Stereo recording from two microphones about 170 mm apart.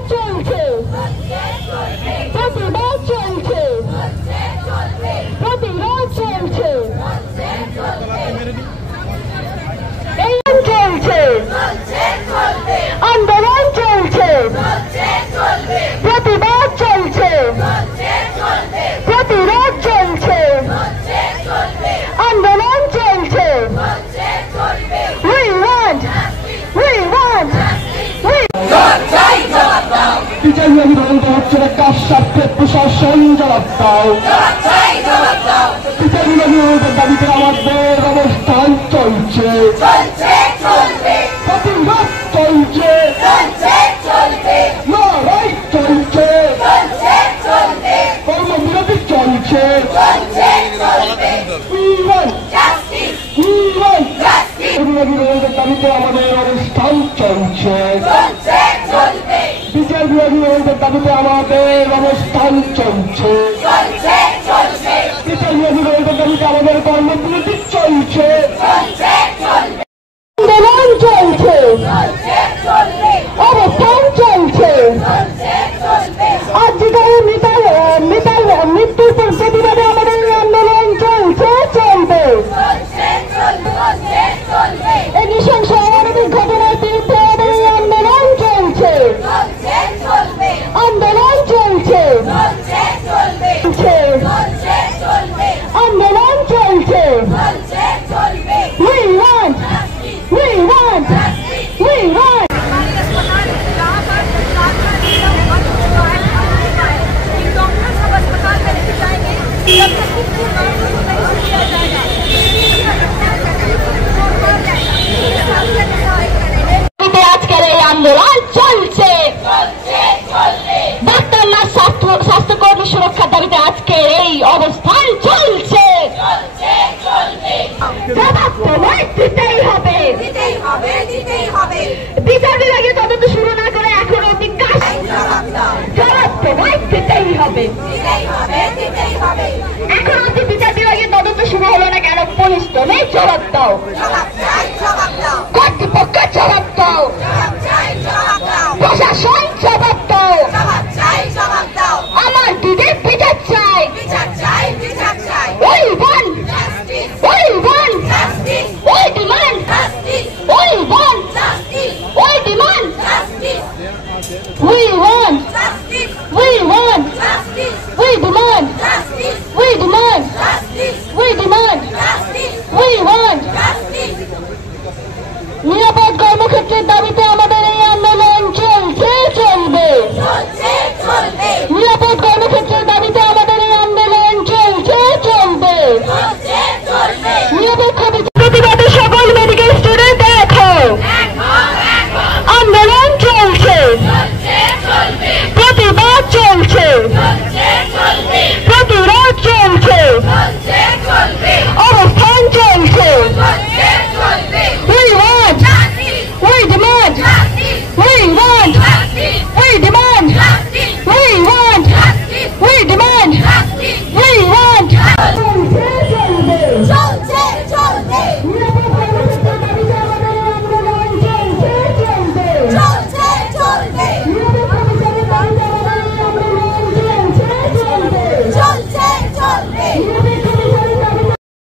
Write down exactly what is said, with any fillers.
চলছে প্রতিবাদ চলছে প্রতিবাদ চলছে চলছে আন্দোলন চলছে প্রতিবাদ চলছে প্রতিরোধ চলছে আন্দোলন চলছে We want We want বিচারিক তদন্ত হচ্ছে না কার স্বার্থে প্রশাসন জবাব দাও বিচারিক অভিযোগের দাবিতে আমাদের অবস্থান চলছে প্রতিবাদ চলছে লড়াই চলছে কর্মবিরতি চলছে দাবিতে আমাদের অবস্থান চলছে বিচার বিভাগীয় দাবিতে আমাদের অবস্থান চলছে বিচার বিভাগীয় দাবিতে আমাদের কর্মবিরতি চলছে আন্দোলন চলছে অবস্থান চলছে আজকের মিতাল মিতাল মৃত্যুর প্রতিবাদে আমাদের আন্দোলন চলছে চলবে এই নৃশংস অমানবিক ঘটনার বিরুদ্ধে আমাদের আন্দোলন চলছে আন্দোলন চলছে আন্দোলন চলছে We want We want We want আজকের এই আন্দোলন চলছে ডাক্তার না স্বাস্থ্যকর্মী সুরক্ষার দাবিতে আজকের এই অবস্থান চলছে জবাব তোমায় দিতেই হবে বিচার বিভাগীয় তদন্ত শুরু না করে এখন অব্দি কাজ জবাব তোমায় দিতেই হবে এখন অব্দি বিচার বিভাগীয় তদন্ত শুরু হলো না কেন পুলিশ তুমি জবাব দাও কর্তৃপক্ষ জবাব দাও প্রশাসন জবাব দাও আমার দিদির বিচার চাই ওই বন ওই বন ওই ডিমান্ড ওই বন ওই demand We want We want We demand We demand We demand We want নিরাপদ কর্মক্ষেত্রের দাবিতে আমাদের এই আন্দোলন চলছে চলবে নিরাপদ কর্মক্ষেত্রের দাবিতে আমাদের এই আন্দোলন চলছে চলবে নিরপেক্ষ প্রতিবাদে সকল মেডিকেল স্টুডেন্ট দেখো আন্দোলন চলছে প্রতিবাদ চলছে প্রতিরোধ চলছে অবস্থান চলছে We want We demand We want We demand We want We demand We want চলছে চলবে চলছে চলবে চলছে চলবে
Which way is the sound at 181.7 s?
25° right (ahead or behind).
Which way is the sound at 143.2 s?
35° right (ahead or behind).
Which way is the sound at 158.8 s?
30° right (ahead or behind).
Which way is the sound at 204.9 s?
25° left (ahead or behind).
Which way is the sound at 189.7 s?
Centre (ahead or behind).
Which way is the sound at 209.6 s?
30° left (ahead or behind).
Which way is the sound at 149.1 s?
60° right (ahead or behind).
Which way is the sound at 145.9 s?
30° right (ahead or behind).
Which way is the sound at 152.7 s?
25° right (ahead or behind).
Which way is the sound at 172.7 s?
25° right (ahead or behind).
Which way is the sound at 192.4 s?
Centre (ahead or behind).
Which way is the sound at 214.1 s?
30° left (ahead or behind).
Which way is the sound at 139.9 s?
55° right (ahead or behind).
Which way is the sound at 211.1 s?
25° left (ahead or behind).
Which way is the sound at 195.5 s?
Centre (ahead or behind).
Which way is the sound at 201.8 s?
20° left (ahead or behind).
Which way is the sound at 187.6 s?
25° right (ahead or behind).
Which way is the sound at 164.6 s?
25° right (ahead or behind).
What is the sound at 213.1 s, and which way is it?
Music, 25° left (ahead or behind).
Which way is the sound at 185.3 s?
25° right (ahead or behind).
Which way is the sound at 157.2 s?
30° right (ahead or behind).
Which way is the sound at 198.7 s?
Centre (ahead or behind).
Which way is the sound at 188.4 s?
5° right (ahead or behind).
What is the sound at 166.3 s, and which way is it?
Music, 25° right (ahead or behind).